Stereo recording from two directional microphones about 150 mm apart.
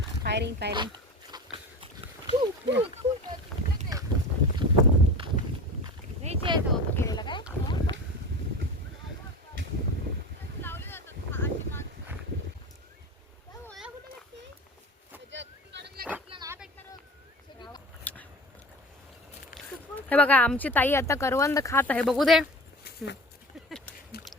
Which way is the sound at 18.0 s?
10° left (ahead or behind).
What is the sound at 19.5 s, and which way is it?
Speech, 10° left (ahead or behind).